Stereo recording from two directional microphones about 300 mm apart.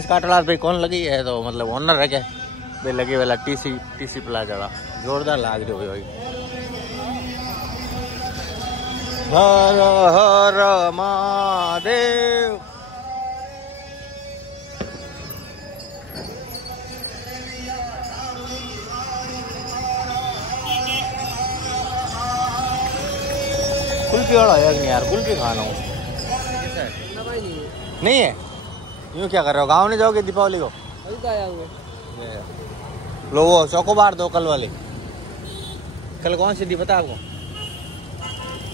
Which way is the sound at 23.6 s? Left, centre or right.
Right.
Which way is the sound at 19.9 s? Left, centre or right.
Right.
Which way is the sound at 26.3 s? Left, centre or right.
Right.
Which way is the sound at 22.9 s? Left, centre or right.
Right.